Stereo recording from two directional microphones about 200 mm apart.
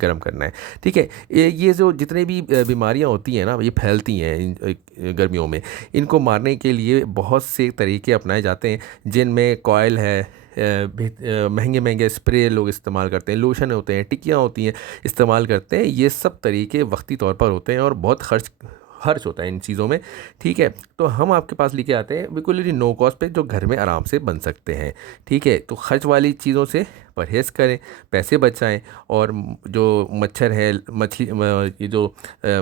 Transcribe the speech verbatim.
गर्म करना है, ठीक है। ये जो जितने भी बीमारियां होती हैं ना, ये फैलती हैं गर्मियों में, इनको मारने के लिए बहुत से तरीके अपनाए जाते हैं, जिनमें कॉयल है, महंगे महंगे स्प्रे लोग इस्तेमाल करते हैं, लोशन होते हैं, टिक्कियाँ होती हैं, इस्तेमाल करते हैं। ये सब तरीके वक्ती तौर पर होते हैं और बहुत खर्च खर्च होता है इन चीज़ों में, ठीक है। तो हम आपके पास लेके आते हैं बिल्कुल ही नो कॉस्ट पे, जो घर में आराम से बन सकते हैं, ठीक है। तो खर्च वाली चीज़ों से परहेज़ करें, पैसे बचाएं, और जो मच्छर है, मछली, ये जो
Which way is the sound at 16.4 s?
50° right (ahead or behind).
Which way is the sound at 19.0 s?
25° right (ahead or behind).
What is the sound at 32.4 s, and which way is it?
Speech, 45° right (ahead or behind).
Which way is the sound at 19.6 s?
45° right (ahead or behind).